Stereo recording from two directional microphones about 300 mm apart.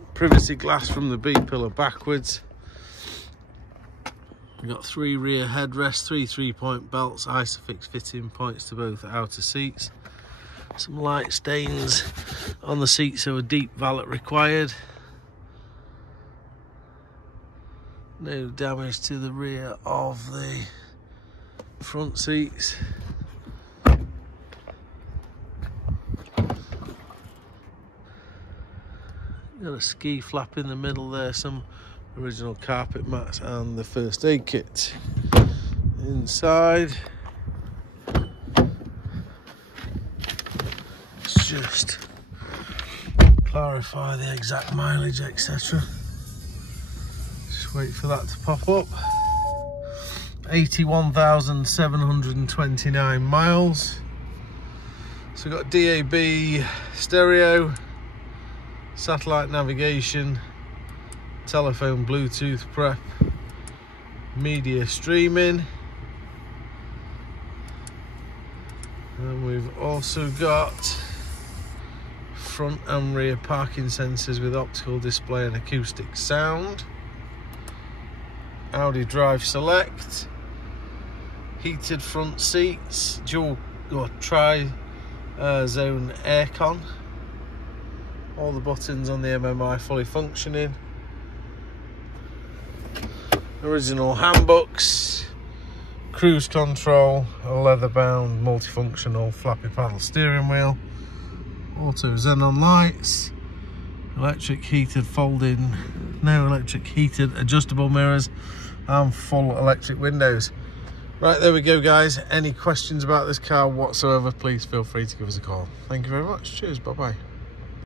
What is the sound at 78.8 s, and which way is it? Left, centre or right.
Speech, centre.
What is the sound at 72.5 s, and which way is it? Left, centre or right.
Speech, centre.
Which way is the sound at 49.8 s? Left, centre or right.
Centre.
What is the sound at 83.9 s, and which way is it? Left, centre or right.
Speech, centre.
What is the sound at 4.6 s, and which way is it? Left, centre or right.
Speech, centre.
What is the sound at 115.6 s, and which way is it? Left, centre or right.
Speech, centre.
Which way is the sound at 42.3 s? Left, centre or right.
Centre.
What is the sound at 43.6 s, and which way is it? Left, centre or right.
Speech, centre.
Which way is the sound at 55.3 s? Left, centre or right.
Centre.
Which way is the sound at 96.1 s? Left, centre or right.
Centre.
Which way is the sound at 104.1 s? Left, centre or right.
Centre.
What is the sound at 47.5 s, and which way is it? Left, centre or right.
Speech, centre.